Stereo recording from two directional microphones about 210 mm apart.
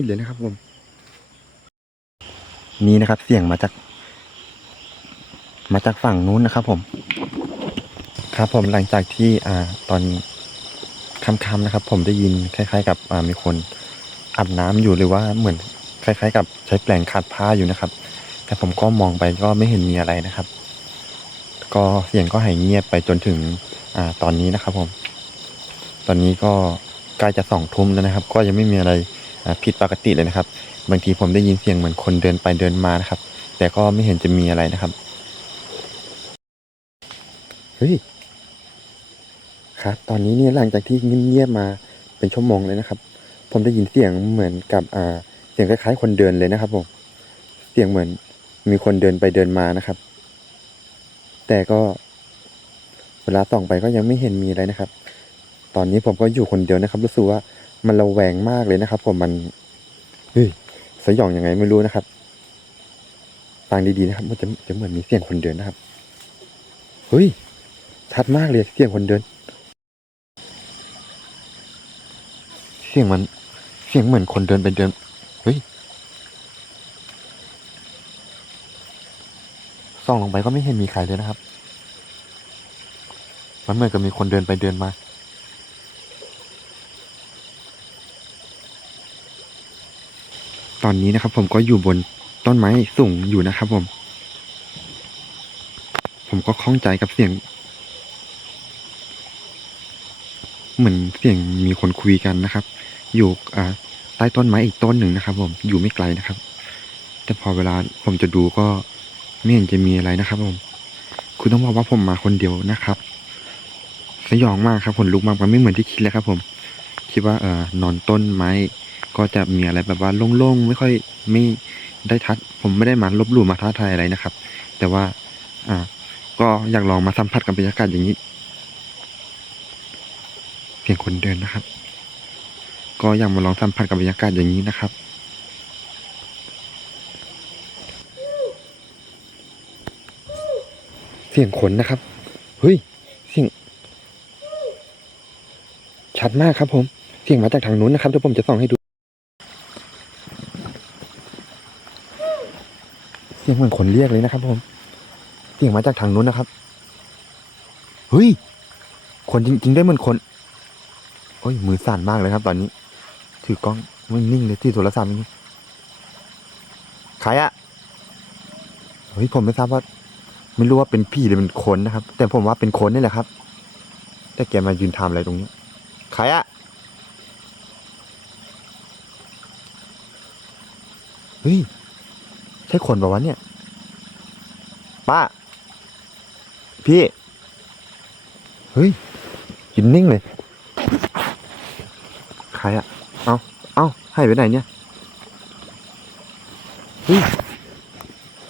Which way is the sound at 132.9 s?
Centre (ahead or behind).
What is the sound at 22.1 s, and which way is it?
Speech, centre (ahead or behind).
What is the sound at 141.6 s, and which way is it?
Speech, 5° left (ahead or behind).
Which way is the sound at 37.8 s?
15° left (ahead or behind).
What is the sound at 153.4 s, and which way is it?
Speech, 25° left (ahead or behind).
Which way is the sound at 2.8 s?
10° left (ahead or behind).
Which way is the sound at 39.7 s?
10° left (ahead or behind).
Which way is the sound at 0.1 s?
Centre (ahead or behind).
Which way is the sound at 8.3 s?
5° left (ahead or behind).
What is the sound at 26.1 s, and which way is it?
Speech, centre (ahead or behind).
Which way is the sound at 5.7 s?
10° left (ahead or behind).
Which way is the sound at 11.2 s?
5° left (ahead or behind).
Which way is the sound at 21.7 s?
Centre (ahead or behind).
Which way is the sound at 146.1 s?
10° left (ahead or behind).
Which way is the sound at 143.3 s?
Centre (ahead or behind).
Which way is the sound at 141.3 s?
5° left (ahead or behind).